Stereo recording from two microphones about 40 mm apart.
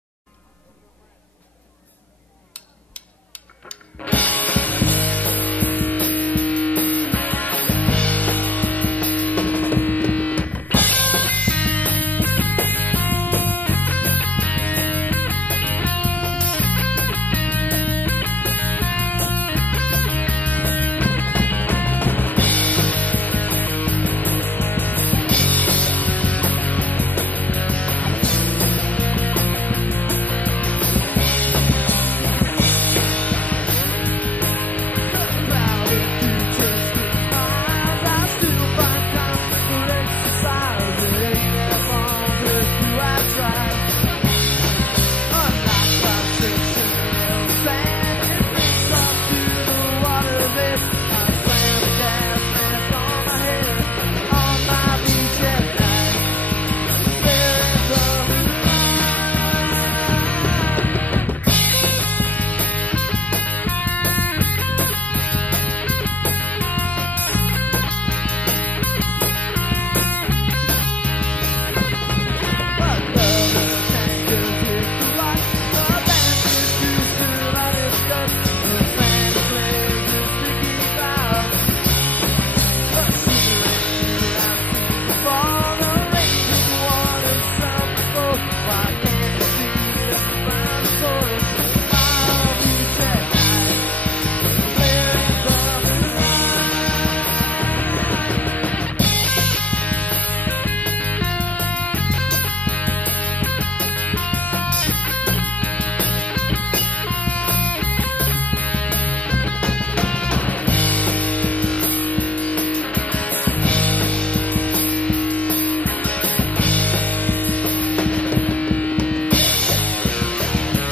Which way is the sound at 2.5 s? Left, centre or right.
Left.